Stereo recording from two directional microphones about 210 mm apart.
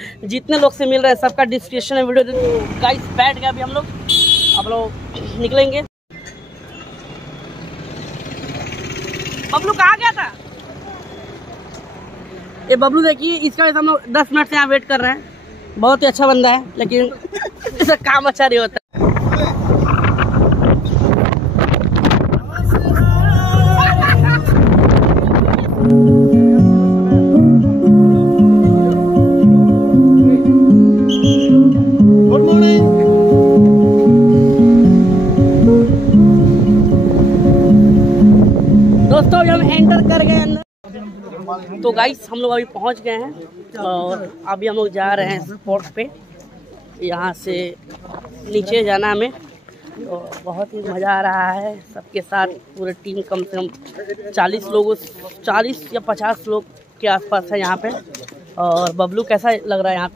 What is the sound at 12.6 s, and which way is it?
Speech, 15° right (ahead or behind).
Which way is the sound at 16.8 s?
35° left (ahead or behind).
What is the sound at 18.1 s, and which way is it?
Speech, 5° right (ahead or behind).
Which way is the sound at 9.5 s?
Centre (ahead or behind).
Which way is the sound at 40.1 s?
15° right (ahead or behind).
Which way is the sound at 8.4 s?
45° left (ahead or behind).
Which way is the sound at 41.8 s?
Centre (ahead or behind).